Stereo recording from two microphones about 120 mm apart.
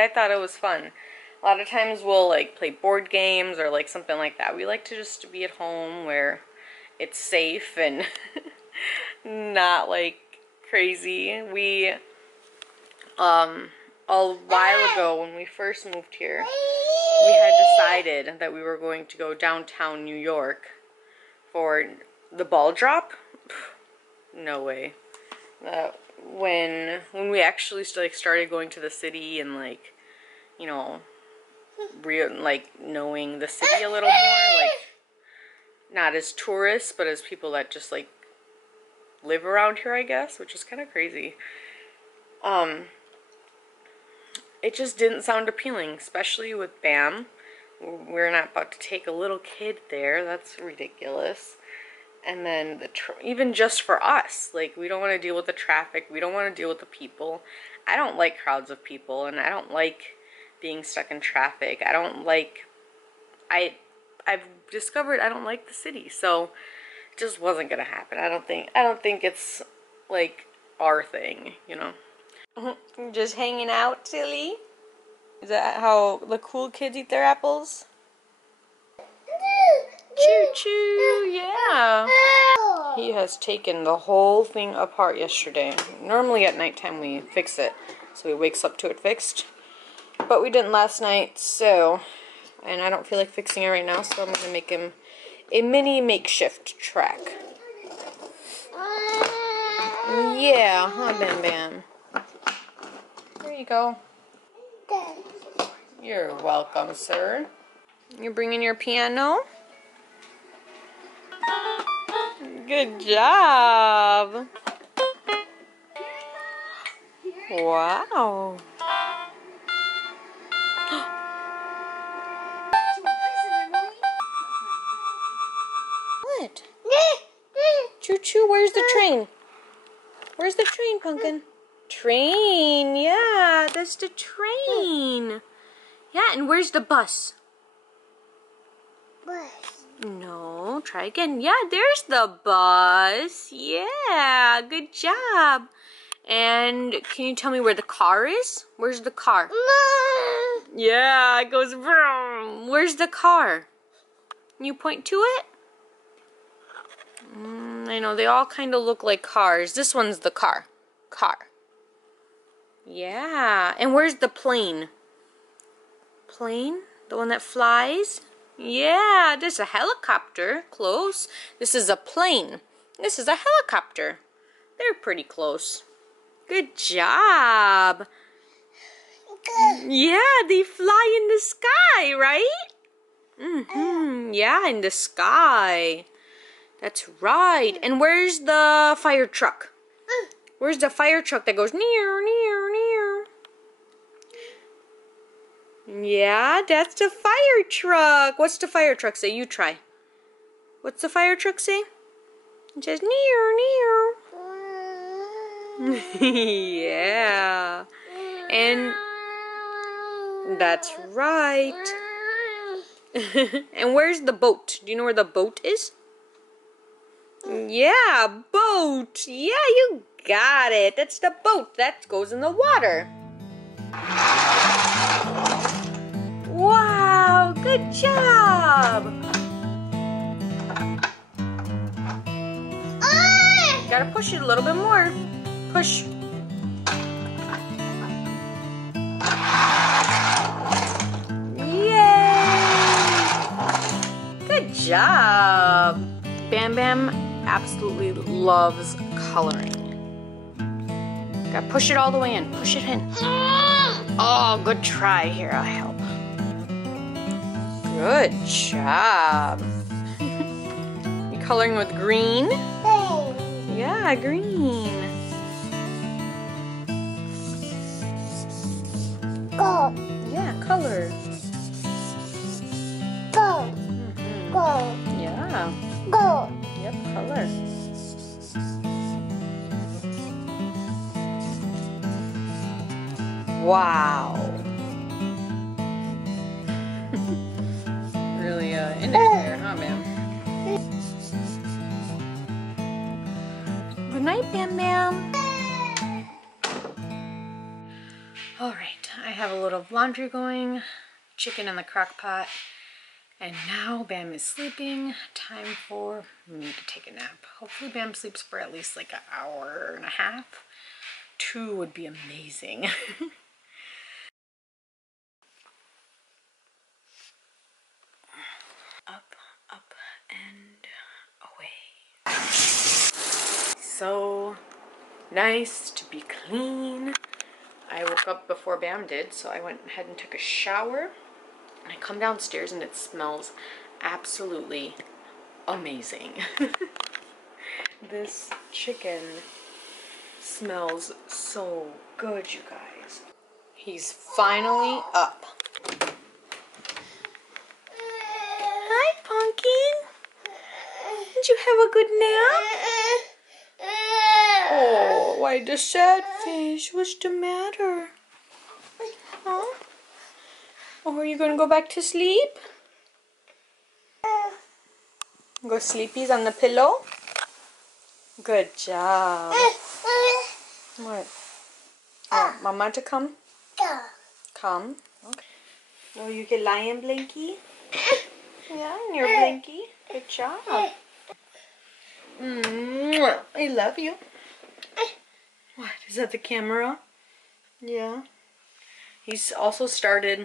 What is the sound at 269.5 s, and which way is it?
Speech, 5° right (ahead or behind).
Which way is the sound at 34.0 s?
15° right (ahead or behind).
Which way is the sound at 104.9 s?
30° left (ahead or behind).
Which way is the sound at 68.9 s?
5° right (ahead or behind).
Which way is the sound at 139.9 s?
10° left (ahead or behind).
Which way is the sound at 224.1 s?
30° left (ahead or behind).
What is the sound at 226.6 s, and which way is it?
Music, 20° left (ahead or behind).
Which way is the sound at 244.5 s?
15° left (ahead or behind).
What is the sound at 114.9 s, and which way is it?
Music, 5° right (ahead or behind).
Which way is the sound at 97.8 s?
25° left (ahead or behind).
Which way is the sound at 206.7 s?
5° right (ahead or behind).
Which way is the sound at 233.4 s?
35° left (ahead or behind).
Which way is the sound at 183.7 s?
Centre (ahead or behind).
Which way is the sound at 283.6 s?
Centre (ahead or behind).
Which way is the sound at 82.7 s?
15° left (ahead or behind).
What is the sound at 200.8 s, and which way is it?
Speech, 5° right (ahead or behind).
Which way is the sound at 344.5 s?
Centre (ahead or behind).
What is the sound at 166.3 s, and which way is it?
Speech, 5° right (ahead or behind).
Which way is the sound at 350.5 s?
Centre (ahead or behind).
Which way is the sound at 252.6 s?
5° left (ahead or behind).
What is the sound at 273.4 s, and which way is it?
Music, 5° right (ahead or behind).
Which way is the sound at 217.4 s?
5° right (ahead or behind).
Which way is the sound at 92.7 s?
20° left (ahead or behind).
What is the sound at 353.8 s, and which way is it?
Speech, 5° right (ahead or behind).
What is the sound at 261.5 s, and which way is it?
A child's voice, centre (ahead or behind).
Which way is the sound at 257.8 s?
Centre (ahead or behind).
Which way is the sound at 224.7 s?
25° left (ahead or behind).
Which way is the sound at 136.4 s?
25° left (ahead or behind).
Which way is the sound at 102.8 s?
30° left (ahead or behind).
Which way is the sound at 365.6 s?
Centre (ahead or behind).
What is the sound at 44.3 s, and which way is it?
Speech, 5° right (ahead or behind).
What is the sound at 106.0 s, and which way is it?
Speech, 20° left (ahead or behind).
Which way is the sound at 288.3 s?
Centre (ahead or behind).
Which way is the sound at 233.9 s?
15° left (ahead or behind).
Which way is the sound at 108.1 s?
Centre (ahead or behind).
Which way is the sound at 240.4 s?
5° left (ahead or behind).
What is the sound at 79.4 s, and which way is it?
A child's voice, centre (ahead or behind).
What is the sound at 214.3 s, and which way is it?
A woman's voice, centre (ahead or behind).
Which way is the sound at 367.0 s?
15° left (ahead or behind).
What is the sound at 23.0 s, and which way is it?
Cough, centre (ahead or behind).